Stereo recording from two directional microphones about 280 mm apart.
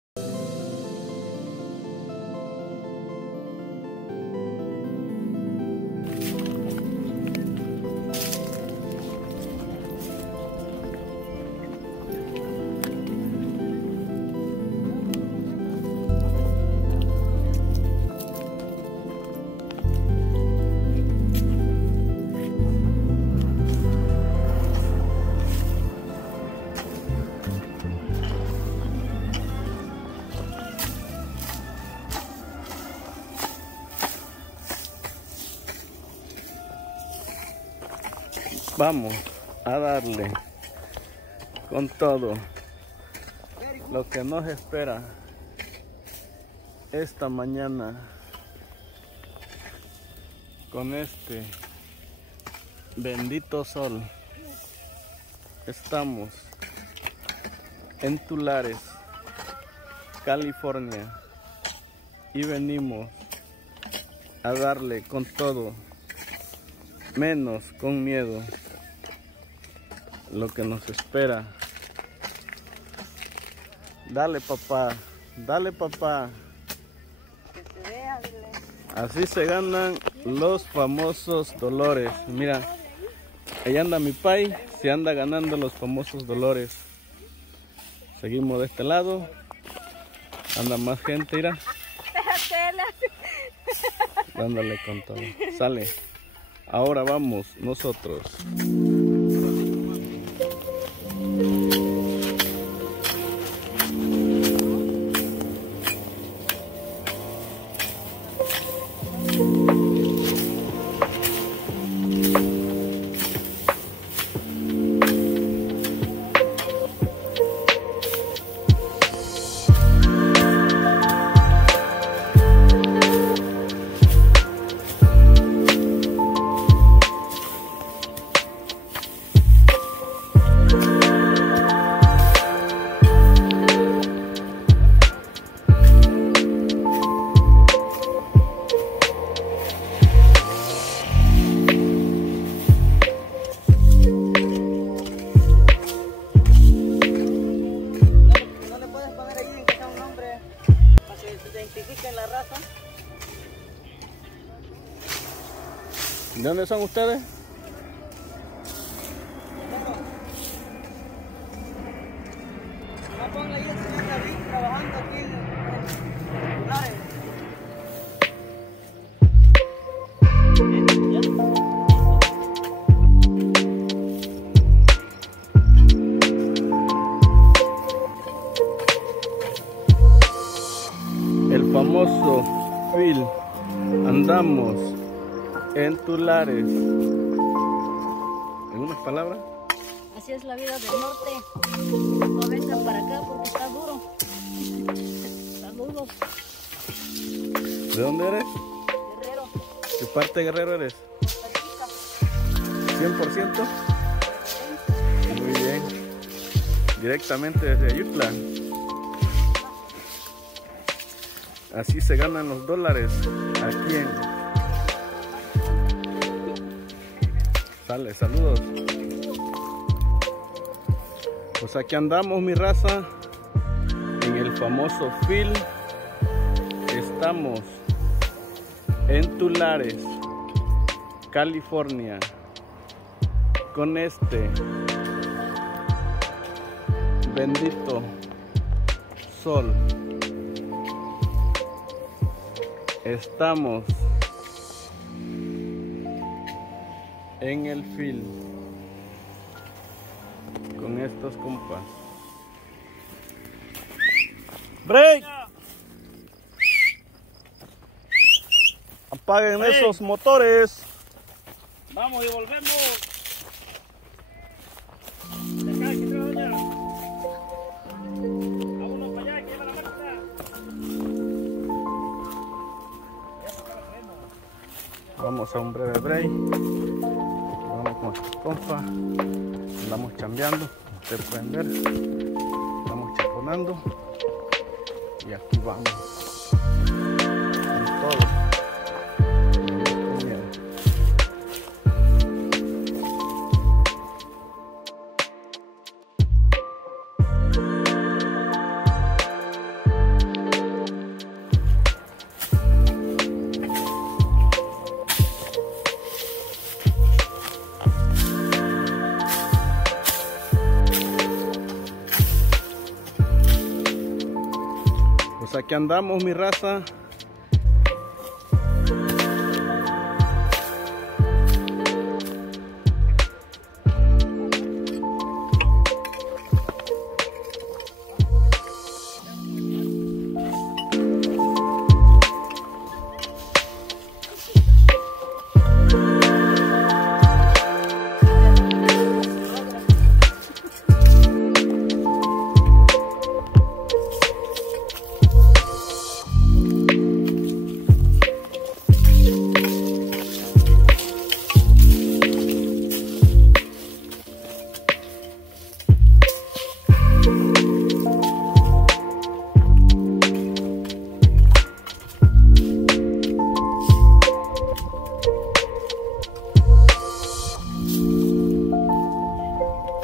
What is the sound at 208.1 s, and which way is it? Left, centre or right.
Music, centre.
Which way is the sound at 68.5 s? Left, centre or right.
Left.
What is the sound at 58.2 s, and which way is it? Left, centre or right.
Chicken, centre.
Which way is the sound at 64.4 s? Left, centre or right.
Centre.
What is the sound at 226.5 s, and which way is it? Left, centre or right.
Music, centre.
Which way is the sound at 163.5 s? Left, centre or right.
Centre.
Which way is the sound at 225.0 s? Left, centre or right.
Centre.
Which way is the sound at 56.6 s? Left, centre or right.
Right.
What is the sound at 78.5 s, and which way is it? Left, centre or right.
Speech, centre.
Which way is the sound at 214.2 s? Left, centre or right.
Centre.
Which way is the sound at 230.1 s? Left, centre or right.
Centre.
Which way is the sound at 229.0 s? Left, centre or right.
Centre.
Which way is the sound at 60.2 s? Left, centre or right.
Centre.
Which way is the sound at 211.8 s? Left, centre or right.
Centre.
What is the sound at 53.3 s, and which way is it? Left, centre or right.
Speech, centre.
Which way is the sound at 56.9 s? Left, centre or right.
Right.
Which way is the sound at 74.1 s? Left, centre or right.
Centre.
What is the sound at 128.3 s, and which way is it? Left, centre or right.
Music, centre.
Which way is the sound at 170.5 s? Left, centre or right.
Centre.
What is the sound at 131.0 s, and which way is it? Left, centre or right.
Music, centre.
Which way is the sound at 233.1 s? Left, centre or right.
Centre.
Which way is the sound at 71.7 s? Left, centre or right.
Left.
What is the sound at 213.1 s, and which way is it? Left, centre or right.
Speech, centre.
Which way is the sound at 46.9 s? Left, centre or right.
Centre.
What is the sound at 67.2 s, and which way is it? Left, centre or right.
Speech, centre.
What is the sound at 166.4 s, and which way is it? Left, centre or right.
Vehicle, centre.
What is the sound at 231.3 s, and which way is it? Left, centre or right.
Speech, centre.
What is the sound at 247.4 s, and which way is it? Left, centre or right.
Speech, centre.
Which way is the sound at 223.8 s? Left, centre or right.
Centre.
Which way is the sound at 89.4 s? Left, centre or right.
Centre.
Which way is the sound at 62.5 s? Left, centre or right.
Centre.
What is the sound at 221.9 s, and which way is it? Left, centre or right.
Speech, centre.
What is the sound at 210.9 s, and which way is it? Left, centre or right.
Music, centre.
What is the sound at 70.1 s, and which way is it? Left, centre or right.
Speech, centre.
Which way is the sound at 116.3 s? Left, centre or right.
Centre.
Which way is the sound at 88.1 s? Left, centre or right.
Centre.